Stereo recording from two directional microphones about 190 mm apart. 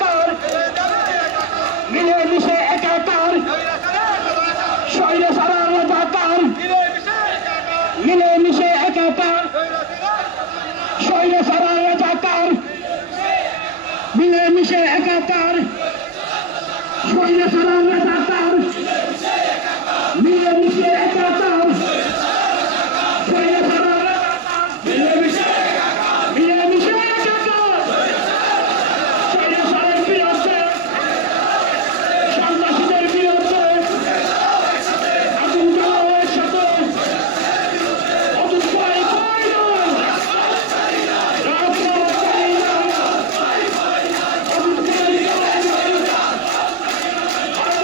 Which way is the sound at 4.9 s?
35° right (ahead or behind).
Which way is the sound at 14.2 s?
50° right (ahead or behind).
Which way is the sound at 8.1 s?
35° right (ahead or behind).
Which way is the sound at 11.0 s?
40° right (ahead or behind).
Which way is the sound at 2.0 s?
35° right (ahead or behind).